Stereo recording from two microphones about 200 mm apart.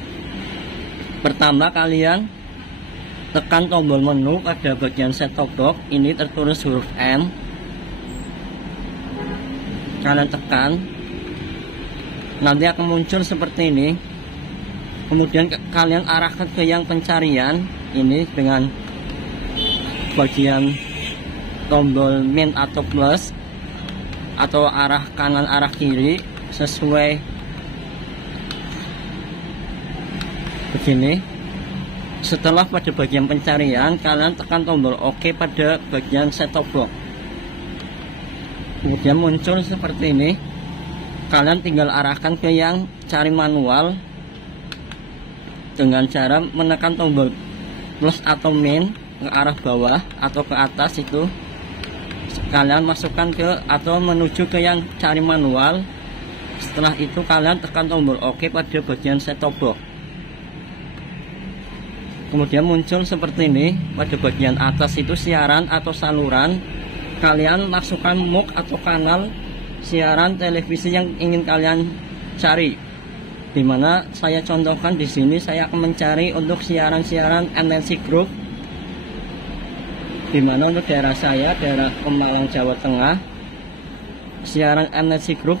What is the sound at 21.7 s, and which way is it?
Speech, 60° right (ahead or behind).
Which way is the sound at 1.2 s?
55° right (ahead or behind).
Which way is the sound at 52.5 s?
60° right (ahead or behind).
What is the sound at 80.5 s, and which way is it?
Speech, 50° right (ahead or behind).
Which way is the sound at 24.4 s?
60° right (ahead or behind).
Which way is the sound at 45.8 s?
55° right (ahead or behind).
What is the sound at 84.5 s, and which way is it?
Speech, 50° right (ahead or behind).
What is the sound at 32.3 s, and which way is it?
Speech, 55° right (ahead or behind).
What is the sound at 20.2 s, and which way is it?
A man's voice, 60° right (ahead or behind).